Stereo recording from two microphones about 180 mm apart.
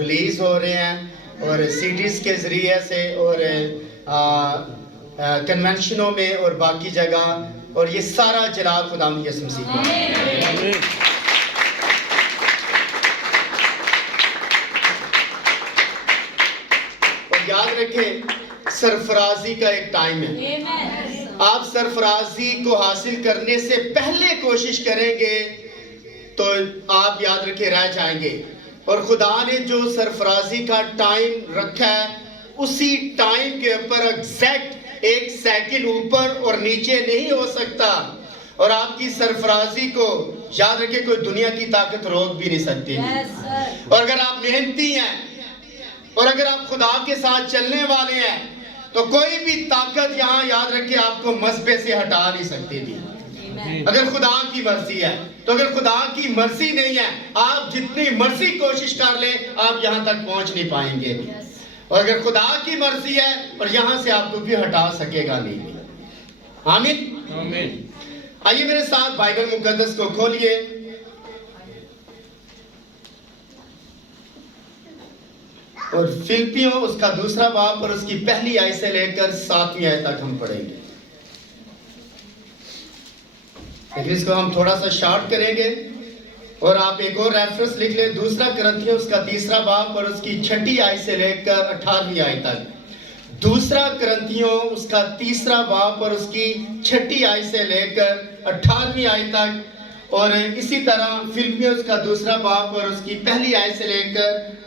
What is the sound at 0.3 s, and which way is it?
Speech, 45° right (ahead or behind).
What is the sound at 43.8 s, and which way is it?
Speech, 45° right (ahead or behind).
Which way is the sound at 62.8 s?
40° right (ahead or behind).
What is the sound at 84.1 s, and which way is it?
Speech, 40° right (ahead or behind).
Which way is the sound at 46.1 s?
45° right (ahead or behind).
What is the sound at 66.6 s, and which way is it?
A man's voice, 45° right (ahead or behind).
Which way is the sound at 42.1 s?
40° right (ahead or behind).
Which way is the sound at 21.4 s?
45° right (ahead or behind).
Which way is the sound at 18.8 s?
45° right (ahead or behind).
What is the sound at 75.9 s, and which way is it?
Speech, 40° right (ahead or behind).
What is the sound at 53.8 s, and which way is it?
A man's voice, 40° right (ahead or behind).